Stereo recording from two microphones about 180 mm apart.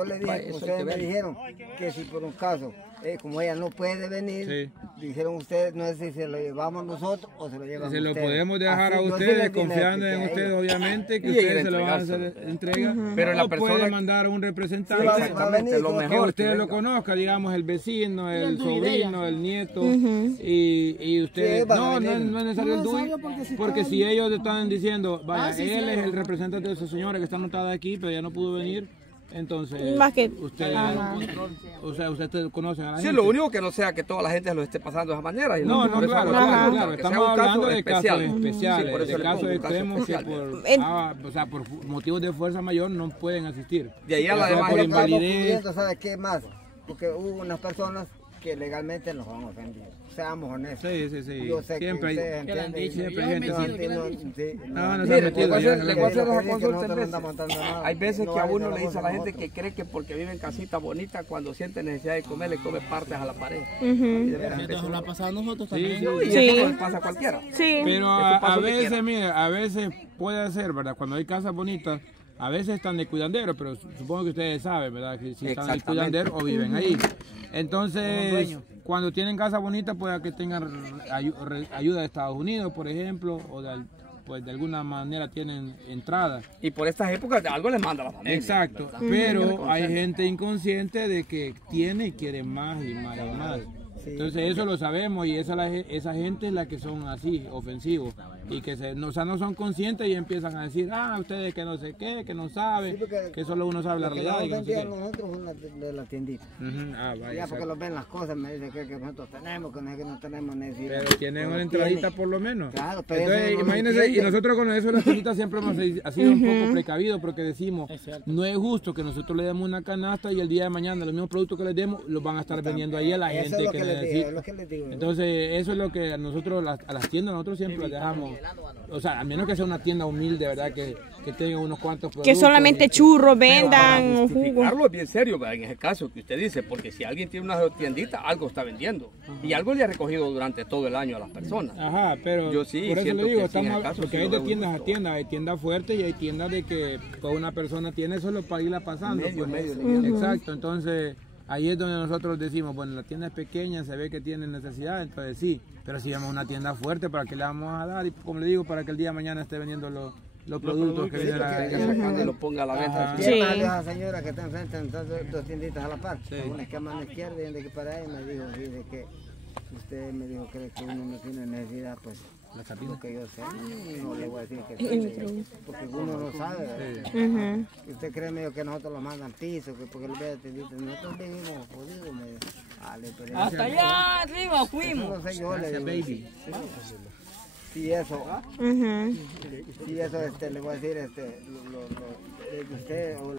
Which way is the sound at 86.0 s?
30° right (ahead or behind).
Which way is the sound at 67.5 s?
10° right (ahead or behind).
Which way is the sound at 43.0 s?
30° right (ahead or behind).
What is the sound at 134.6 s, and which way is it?
A man's voice, 10° left (ahead or behind).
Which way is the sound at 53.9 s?
5° left (ahead or behind).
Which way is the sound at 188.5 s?
15° right (ahead or behind).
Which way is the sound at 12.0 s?
50° right (ahead or behind).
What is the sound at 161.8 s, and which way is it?
Speech, 10° left (ahead or behind).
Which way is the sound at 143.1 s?
40° right (ahead or behind).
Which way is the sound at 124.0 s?
25° right (ahead or behind).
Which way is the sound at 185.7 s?
70° right (ahead or behind).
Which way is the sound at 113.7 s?
65° right (ahead or behind).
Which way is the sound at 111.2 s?
65° right (ahead or behind).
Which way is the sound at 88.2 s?
55° right (ahead or behind).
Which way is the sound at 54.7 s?
65° right (ahead or behind).